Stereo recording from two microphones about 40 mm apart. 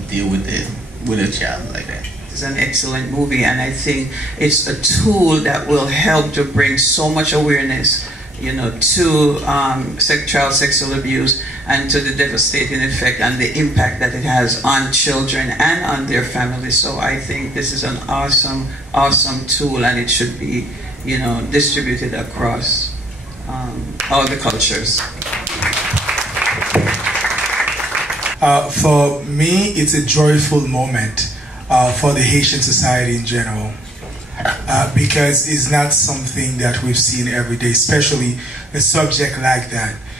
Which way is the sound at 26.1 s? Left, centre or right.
Centre.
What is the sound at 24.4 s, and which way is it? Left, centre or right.
Speech, centre.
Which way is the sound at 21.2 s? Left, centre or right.
Centre.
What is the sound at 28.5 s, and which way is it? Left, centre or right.
Speech, centre.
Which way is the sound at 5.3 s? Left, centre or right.
Centre.